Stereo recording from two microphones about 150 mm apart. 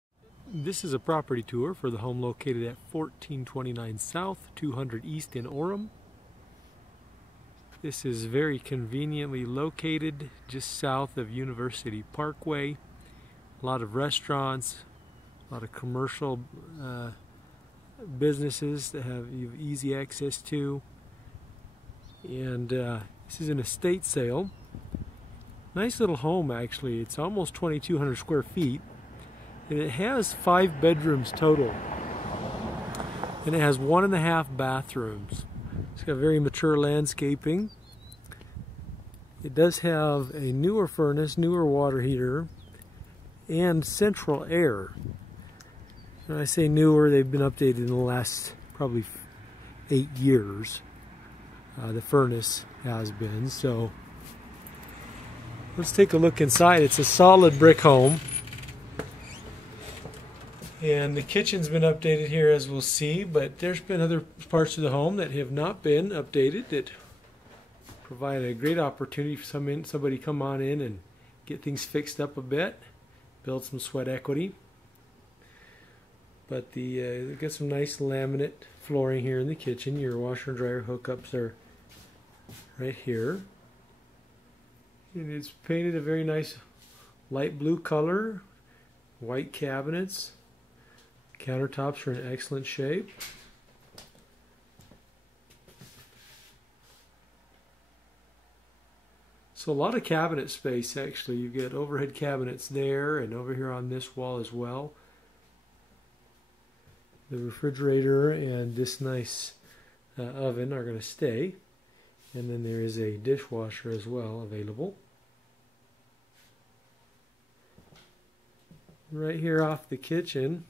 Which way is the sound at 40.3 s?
20° left (ahead or behind).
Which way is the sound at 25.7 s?
10° left (ahead or behind).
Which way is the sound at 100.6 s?
15° left (ahead or behind).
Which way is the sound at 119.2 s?
15° left (ahead or behind).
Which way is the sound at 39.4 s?
20° left (ahead or behind).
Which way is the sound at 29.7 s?
10° left (ahead or behind).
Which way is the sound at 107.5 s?
25° left (ahead or behind).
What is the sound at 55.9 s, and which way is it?
Speech, 5° right (ahead or behind).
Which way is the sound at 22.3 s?
10° left (ahead or behind).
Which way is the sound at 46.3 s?
20° left (ahead or behind).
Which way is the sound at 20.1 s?
15° left (ahead or behind).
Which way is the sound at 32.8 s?
30° right (ahead or behind).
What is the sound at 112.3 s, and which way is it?
Speech, 30° left (ahead or behind).